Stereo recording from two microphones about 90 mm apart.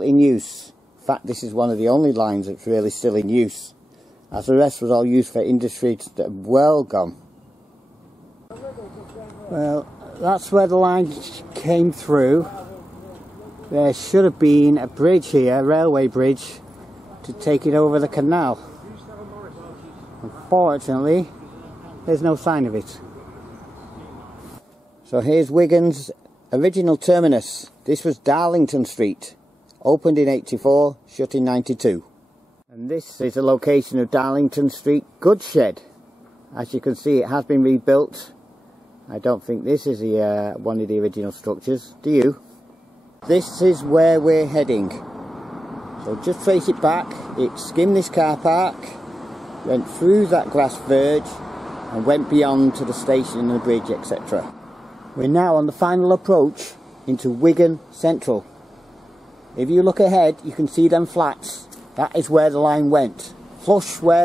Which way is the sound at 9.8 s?
40° right (ahead or behind).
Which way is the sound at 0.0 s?
Centre (ahead or behind).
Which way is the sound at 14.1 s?
20° right (ahead or behind).